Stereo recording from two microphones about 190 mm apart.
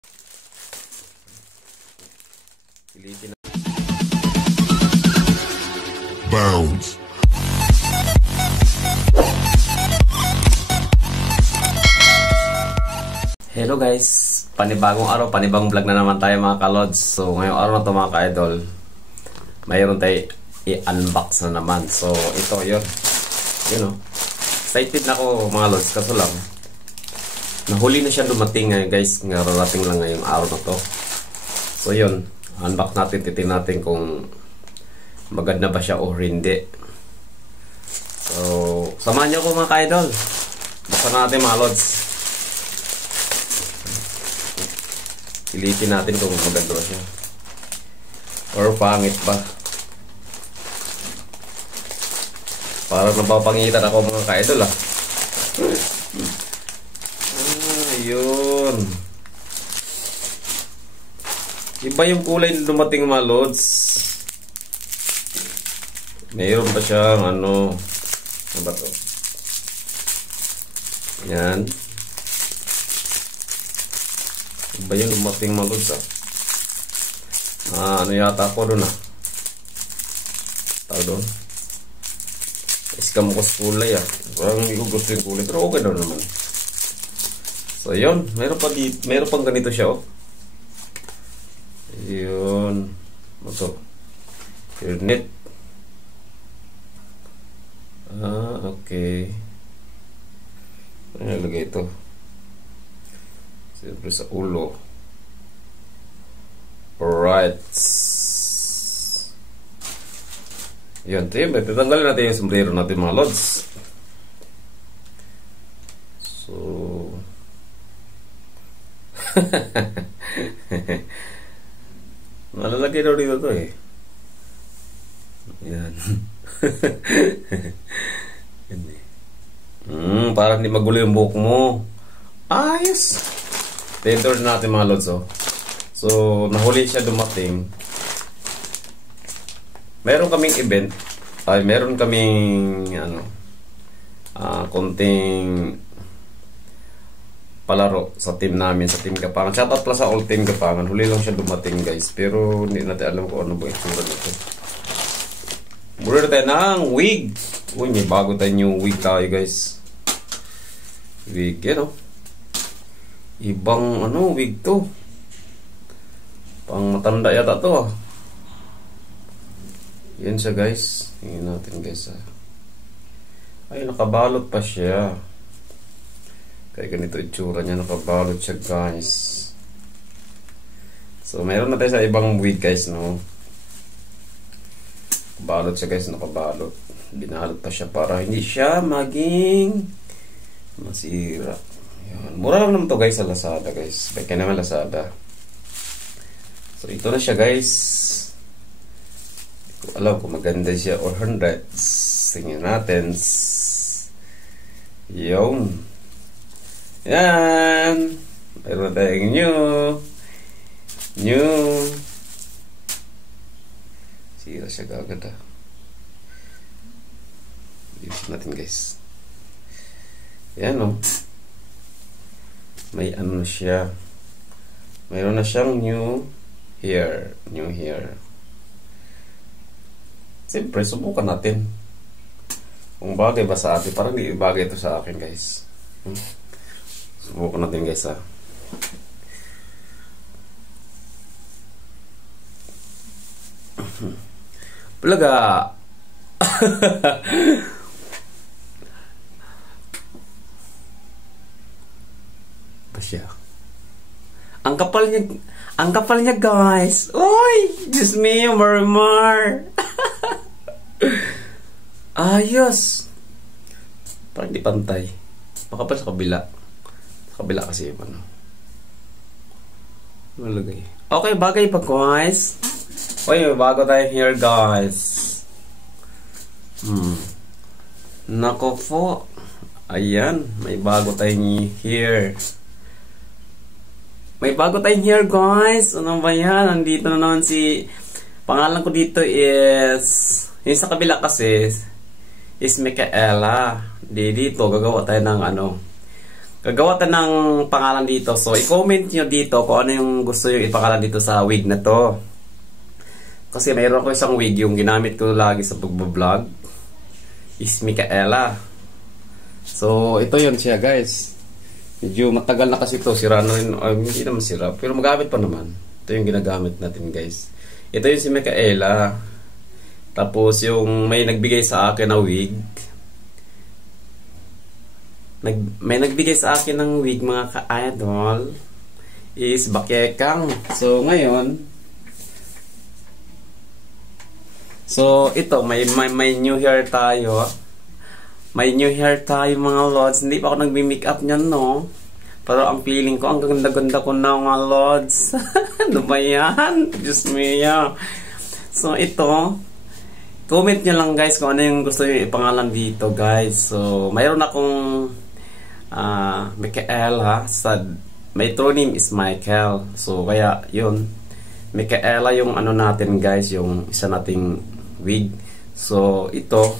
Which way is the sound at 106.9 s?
10° left (ahead or behind).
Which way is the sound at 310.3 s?
30° left (ahead or behind).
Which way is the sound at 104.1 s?
10° left (ahead or behind).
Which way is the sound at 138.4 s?
10° left (ahead or behind).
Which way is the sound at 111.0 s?
10° left (ahead or behind).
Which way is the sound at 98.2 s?
10° left (ahead or behind).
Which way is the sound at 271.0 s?
10° left (ahead or behind).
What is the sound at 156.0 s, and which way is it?
Speech, 5° left (ahead or behind).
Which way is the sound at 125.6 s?
10° left (ahead or behind).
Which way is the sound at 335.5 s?
5° left (ahead or behind).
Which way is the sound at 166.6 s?
10° left (ahead or behind).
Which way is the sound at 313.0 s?
5° left (ahead or behind).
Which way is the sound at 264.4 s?
5° left (ahead or behind).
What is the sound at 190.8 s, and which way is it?
Speech, 5° left (ahead or behind).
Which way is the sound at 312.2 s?
35° left (ahead or behind).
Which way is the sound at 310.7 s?
40° left (ahead or behind).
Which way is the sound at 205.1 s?
10° left (ahead or behind).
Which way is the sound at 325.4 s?
10° left (ahead or behind).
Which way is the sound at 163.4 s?
5° left (ahead or behind).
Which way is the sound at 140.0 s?
10° left (ahead or behind).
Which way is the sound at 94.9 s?
10° left (ahead or behind).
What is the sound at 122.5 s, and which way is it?
Speech, 10° left (ahead or behind).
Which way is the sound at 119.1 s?
10° left (ahead or behind).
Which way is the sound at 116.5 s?
10° left (ahead or behind).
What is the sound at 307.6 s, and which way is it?
Speech, 10° left (ahead or behind).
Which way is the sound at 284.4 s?
10° left (ahead or behind).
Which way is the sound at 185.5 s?
5° left (ahead or behind).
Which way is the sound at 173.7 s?
10° left (ahead or behind).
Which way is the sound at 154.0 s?
30° left (ahead or behind).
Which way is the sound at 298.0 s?
10° left (ahead or behind).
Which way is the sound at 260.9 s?
10° left (ahead or behind).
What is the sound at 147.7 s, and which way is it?
Speech, 10° left (ahead or behind).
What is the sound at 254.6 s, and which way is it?
Speech, 5° left (ahead or behind).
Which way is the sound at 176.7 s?
10° left (ahead or behind).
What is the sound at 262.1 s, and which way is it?
Speech, 10° left (ahead or behind).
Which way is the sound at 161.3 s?
5° left (ahead or behind).